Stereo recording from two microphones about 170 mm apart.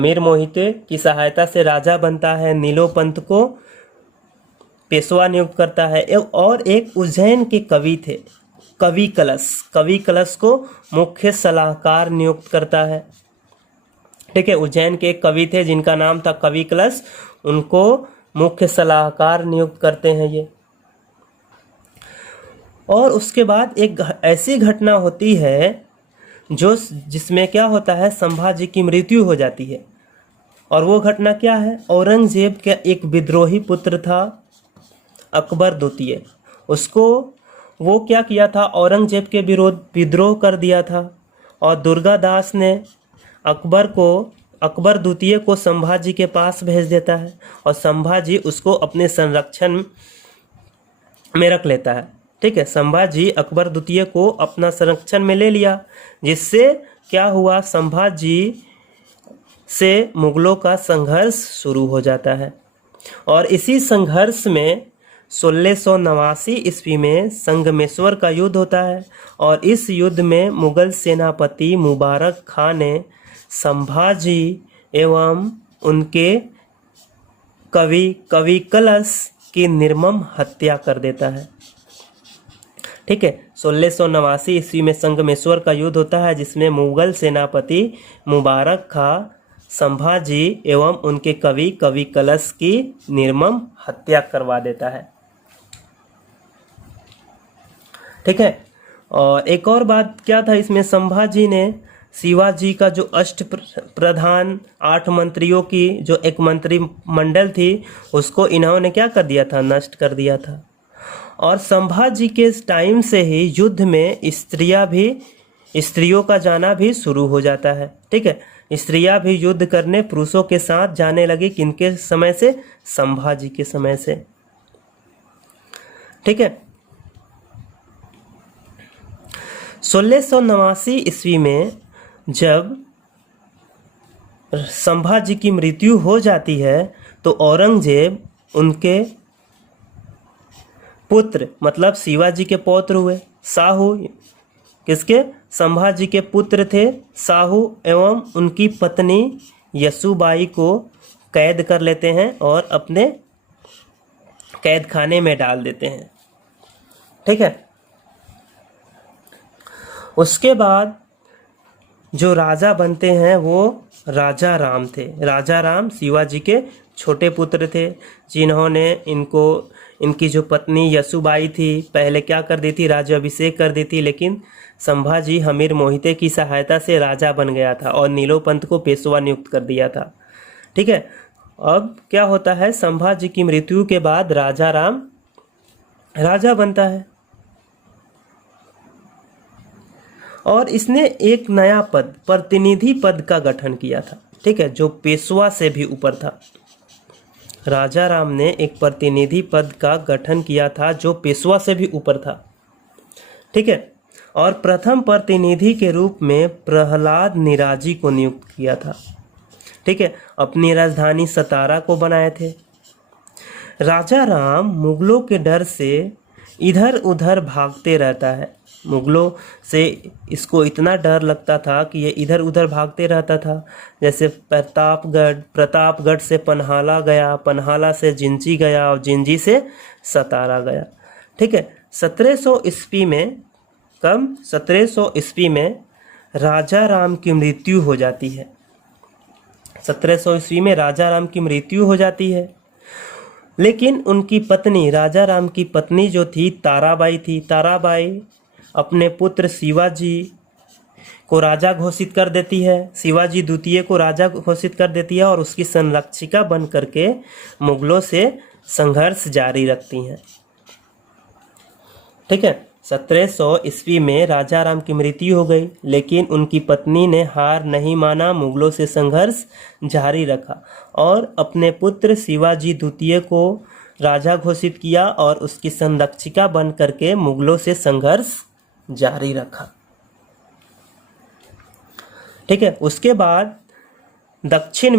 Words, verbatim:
मीर मोहित की सहायता से राजा बनता है, नीलोपंत को पेशवा नियुक्त करता है। और एक उज्जैन के कवि थे कवि कलश, कवि कलश को मुख्य सलाहकार नियुक्त करता है। ठीक है, उज्जैन के एक कवि थे जिनका नाम था कवि कलश, उनको मुख्य सलाहकार नियुक्त करते हैं ये। और उसके बाद एक ऐसी घटना होती है जो जिसमें क्या होता है, संभाजी की मृत्यु हो जाती है। और वो घटना क्या है, औरंगजेब का एक विद्रोही पुत्र था अकबर द्वितीय, उसको वो क्या किया था, औरंगजेब के विरोध विद्रोह कर दिया था। और दुर्गादास ने अकबर को अकबर द्वितीय को संभाजी के पास भेज देता है और संभाजी उसको अपने संरक्षण में रख लेता है। ठीक है, संभाजी अकबर द्वितीय को अपना संरक्षण में ले लिया, जिससे क्या हुआ, संभाजी से मुगलों का संघर्ष शुरू हो जाता है। और इसी संघर्ष में सोलह सौ नवासी ईस्वी में संगमेश्वर का युद्ध होता है। और इस युद्ध में मुगल सेनापति मुबारक खां ने संभाजी एवं उनके कवि कवि कलश की निर्मम हत्या कर देता है। ठीक है, सोलह सौ नवासी ईस्वी में संगमेश्वर का युद्ध होता है, जिसमें मुगल सेनापति मुबारक खां संभाजी एवं उनके कवि कवि कलश की निर्मम हत्या करवा देता है। ठीक है, और एक और बात क्या था इसमें, संभाजी ने शिवाजी का जो अष्ट प्रधान आठ मंत्रियों की जो एक मंत्री मंडल थी, उसको इन्होंने क्या कर दिया था, नष्ट कर दिया था। और संभाजी के टाइम से ही युद्ध में स्त्रियां भी स्त्रियों का जाना भी शुरू हो जाता है। ठीक है, स्त्रियां भी युद्ध करने पुरुषों के साथ जाने लगी, किनके समय से, संभाजी के समय से। ठीक है, सोलह सौ नवासी ईस्वी में जब संभाजी की मृत्यु हो जाती है तो औरंगजेब उनके पुत्र मतलब शिवाजी के पौत्र हुए साहू, किसके, संभाजी के पुत्र थे साहू, एवं उनकी पत्नी यसुबाई को कैद कर लेते हैं और अपने कैद खाने में डाल देते हैं। ठीक है, उसके बाद जो राजा बनते हैं वो राजा राम थे। राजा राम शिवाजी के छोटे पुत्र थे, जिन्होंने इनको इनकी जो पत्नी यसुबाई थी पहले क्या कर दी थी, राज्याभिषेक कर दी थी, लेकिन संभाजी हमीर मोहिते की सहायता से राजा बन गया था और नीलोपंत को पेशवा नियुक्त कर दिया था। ठीक है, अब क्या होता है, संभाजी की मृत्यु के बाद राजा राम राजा बनता है और इसने एक नया पद, प्रतिनिधि पद का गठन किया था। ठीक है, जो पेशवा से भी ऊपर था। राजा राम ने एक प्रतिनिधि पद का गठन किया था जो पेशवा से भी ऊपर था। ठीक है, और प्रथम प्रतिनिधि के रूप में प्रहलाद निराजी को नियुक्त किया था। ठीक है, अपनी राजधानी सतारा को बनाए थे। राजा राम मुगलों के डर से इधर उधर भागते रहता है। मुगलों से इसको इतना डर लगता था कि ये इधर उधर भागते रहता था। जैसे प्रतापगढ़ प्रतापगढ़ से पन्हाला गया, पन्हाला से जिंजी गया और जिंजी से सतारा गया। ठीक है, सत्रह सौ ईस्वी में कम सत्रह सौ ईस्वी में राजा राम की मृत्यु हो जाती है। सत्रह सौ ईस्वी में राजा राम की मृत्यु हो जाती है, लेकिन उनकी पत्नी राजा राम की पत्नी जो थी ताराबाई थी, ताराबाई अपने पुत्र शिवाजी को राजा घोषित कर देती है, शिवाजी द्वितीय को राजा घोषित कर देती है और उसकी संरक्षिका बन करके मुगलों से संघर्ष जारी रखती हैं। ठीक है, सत्रह सौ ईस्वी में राजा राम की मृत्यु हो गई, लेकिन उनकी पत्नी ने हार नहीं माना, मुगलों से संघर्ष जारी रखा और अपने पुत्र शिवाजी द्वितीय को राजा घोषित किया और उसकी संरक्षिका बन करके मुगलों से संघर्ष जारी रखा। ठीक है, उसके बाद दक्षिण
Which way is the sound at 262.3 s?
30° right (ahead or behind).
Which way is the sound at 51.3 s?
50° right (ahead or behind).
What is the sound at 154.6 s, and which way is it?
Speech, 50° right (ahead or behind).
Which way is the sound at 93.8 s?
20° right (ahead or behind).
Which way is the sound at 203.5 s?
50° right (ahead or behind).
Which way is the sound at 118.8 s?
55° right (ahead or behind).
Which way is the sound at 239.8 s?
45° right (ahead or behind).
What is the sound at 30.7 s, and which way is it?
Speech, 50° right (ahead or behind).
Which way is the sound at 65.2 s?
55° right (ahead or behind).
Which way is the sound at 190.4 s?
65° right (ahead or behind).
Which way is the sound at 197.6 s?
55° right (ahead or behind).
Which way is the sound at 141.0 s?
55° right (ahead or behind).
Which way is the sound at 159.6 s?
20° right (ahead or behind).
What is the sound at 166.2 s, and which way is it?
Speech, 65° right (ahead or behind).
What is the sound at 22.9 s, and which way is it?
Speech, 50° right (ahead or behind).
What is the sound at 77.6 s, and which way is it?
Speech, 55° right (ahead or behind).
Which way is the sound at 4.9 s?
50° right (ahead or behind).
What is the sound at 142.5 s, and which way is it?
Speech, 55° right (ahead or behind).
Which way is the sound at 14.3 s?
40° right (ahead or behind).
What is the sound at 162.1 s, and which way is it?
Speech, 75° right (ahead or behind).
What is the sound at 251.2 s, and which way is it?
Speech, 50° right (ahead or behind).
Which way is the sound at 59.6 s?
55° right (ahead or behind).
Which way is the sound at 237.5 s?
65° right (ahead or behind).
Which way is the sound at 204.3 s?
65° right (ahead or behind).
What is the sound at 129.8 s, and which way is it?
Speech, 60° right (ahead or behind).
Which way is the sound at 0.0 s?
30° right (ahead or behind).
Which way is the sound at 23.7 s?
45° right (ahead or behind).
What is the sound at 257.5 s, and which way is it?
Speech, 60° right (ahead or behind).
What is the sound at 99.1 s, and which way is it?
Speech, 55° right (ahead or behind).